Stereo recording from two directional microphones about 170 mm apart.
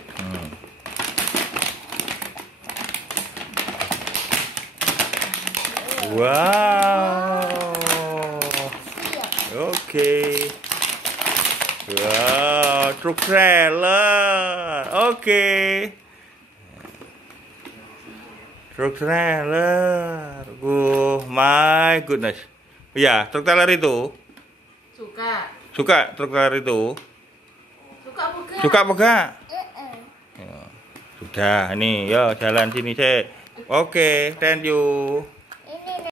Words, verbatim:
Hmm. Wow. Ok. Wow, trục rè lên. Ok. Trục rè lên. Oh my goodness. Ya, truk teler itu. Suka. Suka truk teler itu. Suka buka. Suka buka. Ya. Sudah, ini, yo jalan sini sih. Oke, thank you.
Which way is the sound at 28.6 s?
5° left (ahead or behind).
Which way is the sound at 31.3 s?
5° left (ahead or behind).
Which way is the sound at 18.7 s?
10° right (ahead or behind).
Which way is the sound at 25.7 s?
5° left (ahead or behind).